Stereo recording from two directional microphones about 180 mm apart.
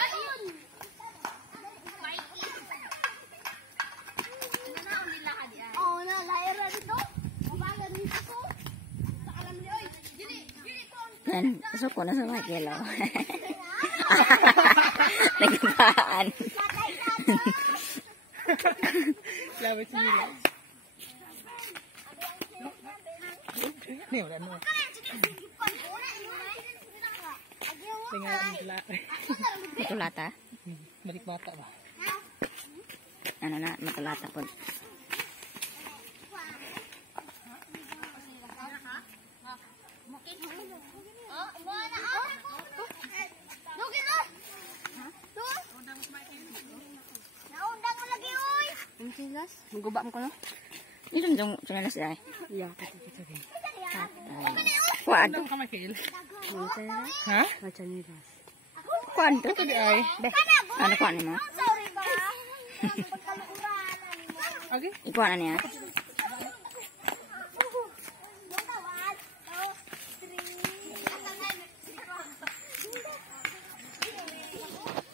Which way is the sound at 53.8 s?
35° right (ahead or behind).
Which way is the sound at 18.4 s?
45° right (ahead or behind).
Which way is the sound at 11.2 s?
10° left (ahead or behind).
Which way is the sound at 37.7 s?
10° left (ahead or behind).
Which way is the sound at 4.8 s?
80° right.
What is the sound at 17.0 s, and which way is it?
Children playing, 20° left (ahead or behind).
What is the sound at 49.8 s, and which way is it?
Speech, 5° left (ahead or behind).